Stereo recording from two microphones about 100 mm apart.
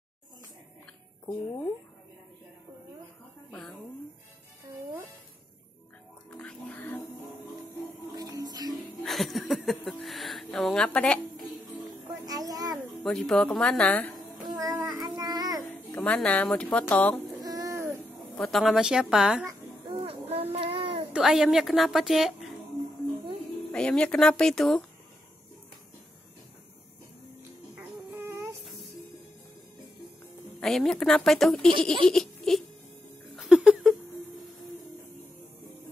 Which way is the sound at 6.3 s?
10° left (ahead or behind).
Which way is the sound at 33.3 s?
5° right (ahead or behind).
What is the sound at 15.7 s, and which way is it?
A woman's voice, 15° left (ahead or behind).